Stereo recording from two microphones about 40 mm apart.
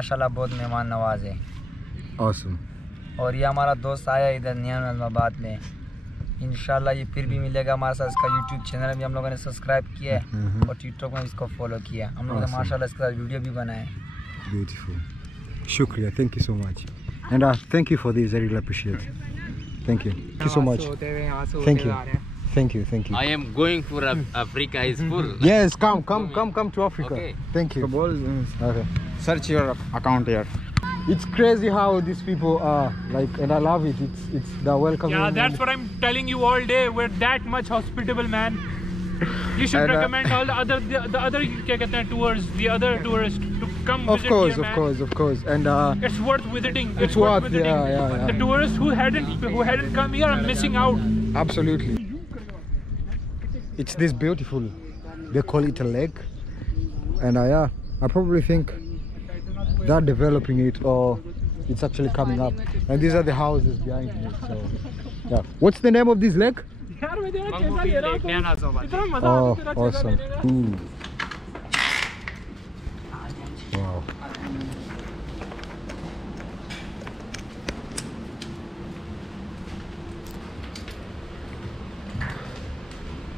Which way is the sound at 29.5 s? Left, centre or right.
Left.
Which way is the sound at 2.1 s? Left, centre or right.
Right.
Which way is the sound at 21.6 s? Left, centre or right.
Left.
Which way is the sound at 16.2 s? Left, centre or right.
Right.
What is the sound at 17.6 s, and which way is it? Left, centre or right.
Speech, left.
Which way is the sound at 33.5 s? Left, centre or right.
Centre.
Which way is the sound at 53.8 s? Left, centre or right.
Left.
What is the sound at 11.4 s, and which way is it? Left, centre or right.
Speech, left.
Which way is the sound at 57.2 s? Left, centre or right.
Right.